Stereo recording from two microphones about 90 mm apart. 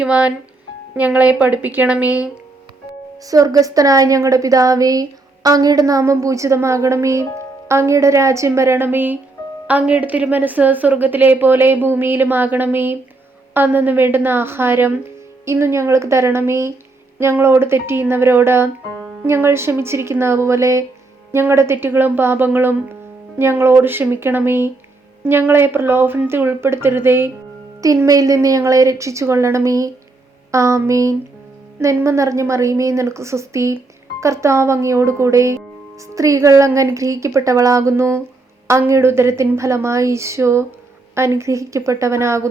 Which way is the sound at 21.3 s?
30° right (ahead or behind).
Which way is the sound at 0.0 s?
15° right (ahead or behind).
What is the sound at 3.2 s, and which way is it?
A woman's voice, 40° right (ahead or behind).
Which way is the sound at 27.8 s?
35° right (ahead or behind).